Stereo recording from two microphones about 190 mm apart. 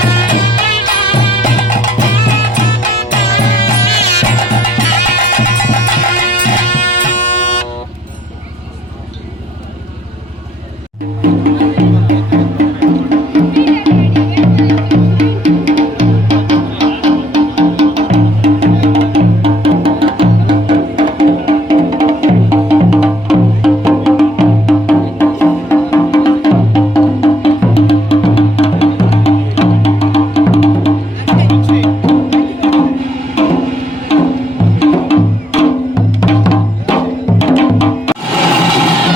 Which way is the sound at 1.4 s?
40° left (ahead or behind).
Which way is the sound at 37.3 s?
35° left (ahead or behind).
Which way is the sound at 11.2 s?
45° right (ahead or behind).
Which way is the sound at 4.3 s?
40° left (ahead or behind).